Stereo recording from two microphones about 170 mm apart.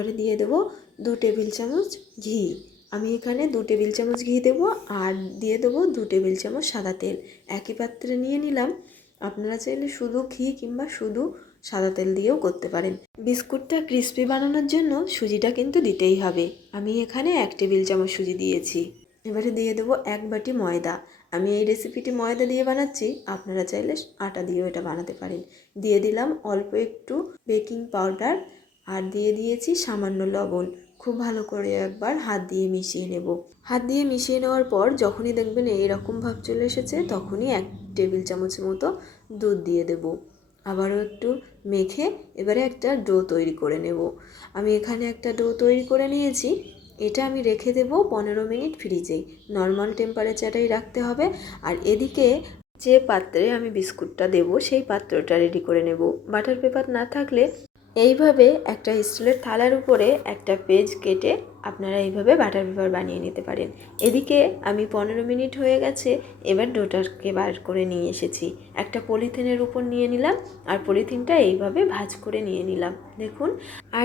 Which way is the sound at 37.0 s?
20° left (ahead or behind).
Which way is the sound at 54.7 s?
10° left (ahead or behind).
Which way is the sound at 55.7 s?
10° left (ahead or behind).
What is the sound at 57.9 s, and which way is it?
A woman's voice, 20° left (ahead or behind).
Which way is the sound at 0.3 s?
20° left (ahead or behind).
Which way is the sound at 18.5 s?
25° left (ahead or behind).